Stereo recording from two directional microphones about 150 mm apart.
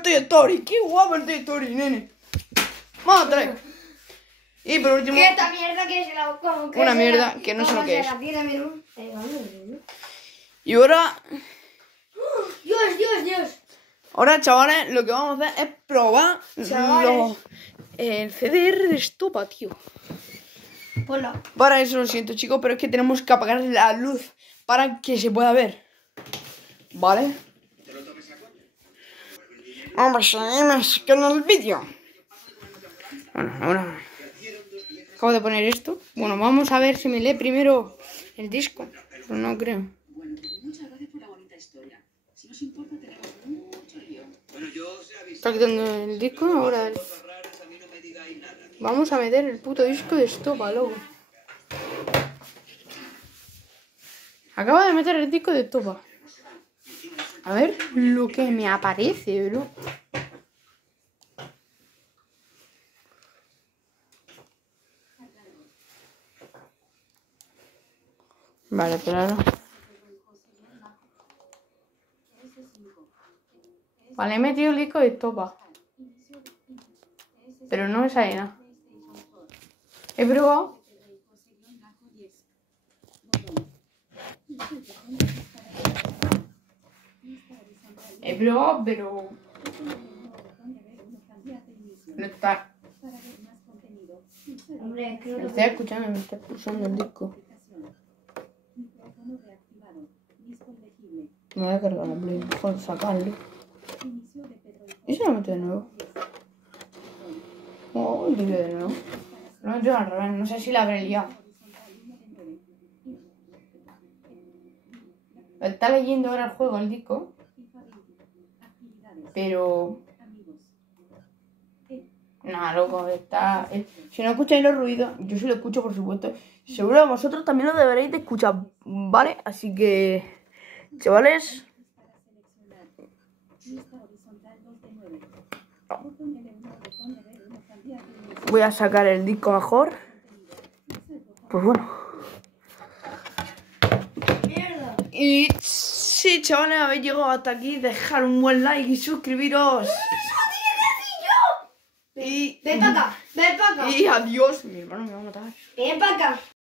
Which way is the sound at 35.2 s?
15° right (ahead or behind).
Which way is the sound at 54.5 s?
10° right (ahead or behind).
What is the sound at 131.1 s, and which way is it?
A woman's voice, 10° left (ahead or behind).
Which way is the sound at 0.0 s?
5° left (ahead or behind).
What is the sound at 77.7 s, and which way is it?
A woman's voice, 5° left (ahead or behind).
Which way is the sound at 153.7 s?
5° left (ahead or behind).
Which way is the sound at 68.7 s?
15° right (ahead or behind).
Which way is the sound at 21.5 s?
20° right (ahead or behind).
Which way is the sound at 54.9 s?
5° left (ahead or behind).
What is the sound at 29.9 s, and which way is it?
Speech, 15° right (ahead or behind).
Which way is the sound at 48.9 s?
10° right (ahead or behind).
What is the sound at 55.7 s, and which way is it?
Speech, 20° left (ahead or behind).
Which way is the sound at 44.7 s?
10° left (ahead or behind).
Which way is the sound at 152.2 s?
10° left (ahead or behind).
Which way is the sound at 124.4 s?
10° left (ahead or behind).